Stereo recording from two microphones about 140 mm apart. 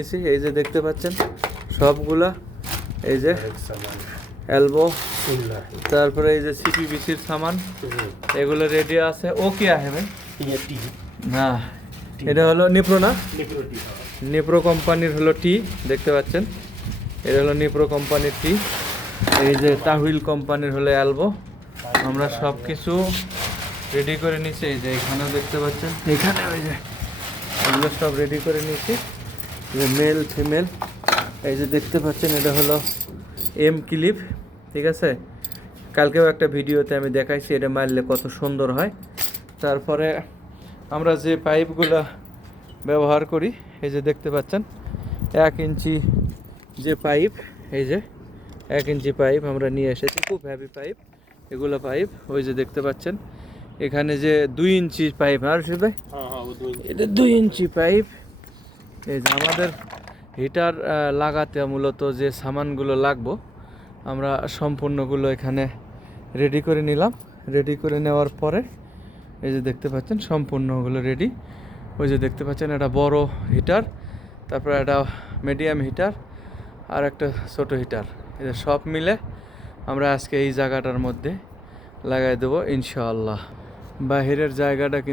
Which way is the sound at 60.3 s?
5° right (ahead or behind).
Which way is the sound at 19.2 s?
15° right (ahead or behind).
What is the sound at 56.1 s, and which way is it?
Speech, 35° right (ahead or behind).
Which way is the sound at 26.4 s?
10° right (ahead or behind).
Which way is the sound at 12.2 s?
20° right (ahead or behind).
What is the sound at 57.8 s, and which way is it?
Speech, 20° right (ahead or behind).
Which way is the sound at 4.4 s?
20° right (ahead or behind).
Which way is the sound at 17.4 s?
10° right (ahead or behind).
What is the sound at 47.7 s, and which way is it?
Speech, 5° right (ahead or behind).